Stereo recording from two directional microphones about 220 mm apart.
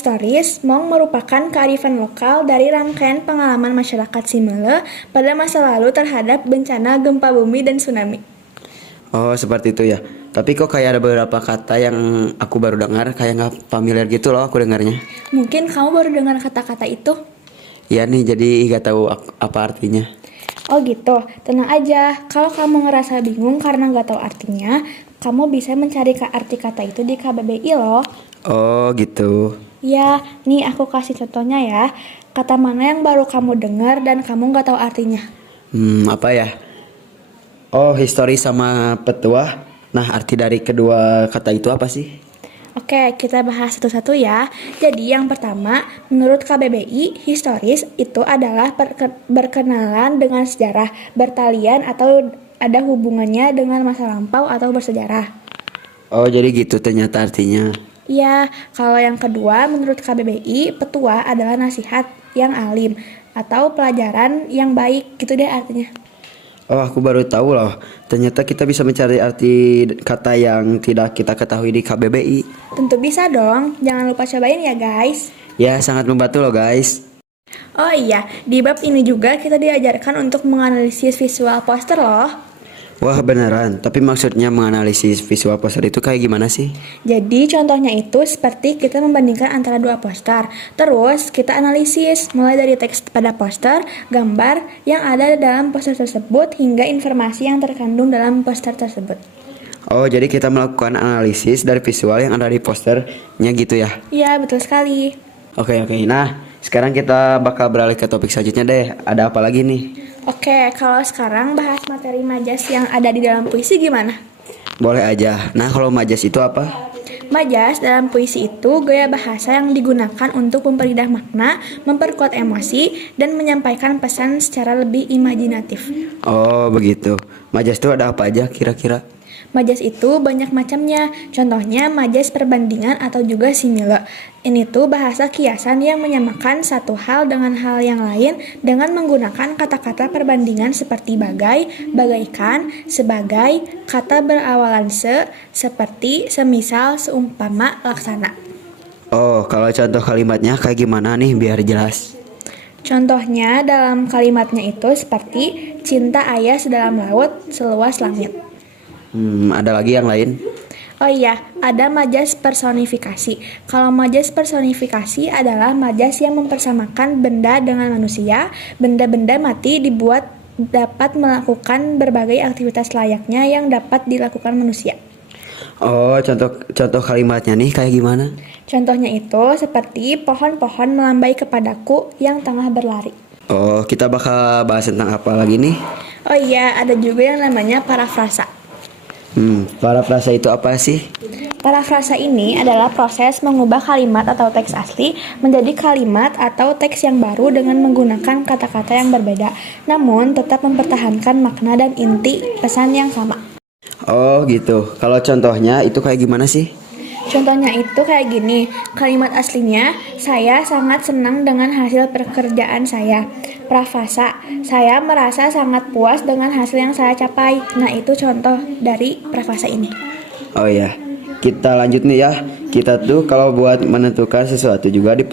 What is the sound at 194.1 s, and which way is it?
A woman's voice, 10° right (ahead or behind).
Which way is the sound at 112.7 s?
45° right (ahead or behind).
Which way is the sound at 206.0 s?
45° right (ahead or behind).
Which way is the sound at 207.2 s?
35° right (ahead or behind).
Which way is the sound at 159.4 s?
40° right (ahead or behind).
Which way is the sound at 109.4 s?
45° right (ahead or behind).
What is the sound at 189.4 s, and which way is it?
A woman's voice, 40° right (ahead or behind).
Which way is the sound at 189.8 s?
30° right (ahead or behind).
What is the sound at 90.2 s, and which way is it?
A woman's voice, 50° right (ahead or behind).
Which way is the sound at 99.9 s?
55° right (ahead or behind).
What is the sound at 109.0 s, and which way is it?
Speech, 20° right (ahead or behind).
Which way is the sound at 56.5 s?
50° right (ahead or behind).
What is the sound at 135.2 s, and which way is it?
A woman's voice, 50° right (ahead or behind).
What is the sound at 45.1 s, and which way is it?
A woman's voice, 45° right (ahead or behind).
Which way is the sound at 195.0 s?
30° right (ahead or behind).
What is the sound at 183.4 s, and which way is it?
Speech, 50° right (ahead or behind).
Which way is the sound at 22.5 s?
40° right (ahead or behind).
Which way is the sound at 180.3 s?
40° right (ahead or behind).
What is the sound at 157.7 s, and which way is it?
A woman's voice, 45° right (ahead or behind).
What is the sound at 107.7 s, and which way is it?
A woman's voice, 35° right (ahead or behind).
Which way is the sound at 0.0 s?
50° right (ahead or behind).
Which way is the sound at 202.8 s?
35° right (ahead or behind).